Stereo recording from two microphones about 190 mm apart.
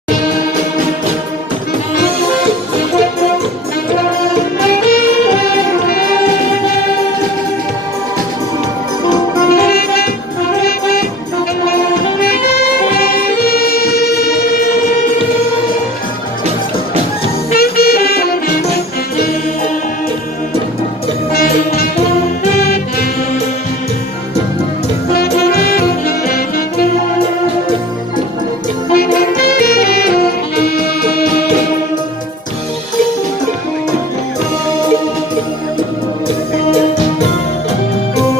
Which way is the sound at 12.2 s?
55° left (ahead or behind).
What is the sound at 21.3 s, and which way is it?
Music, 55° left (ahead or behind).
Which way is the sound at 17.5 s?
50° left (ahead or behind).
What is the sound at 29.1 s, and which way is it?
Music, 55° left (ahead or behind).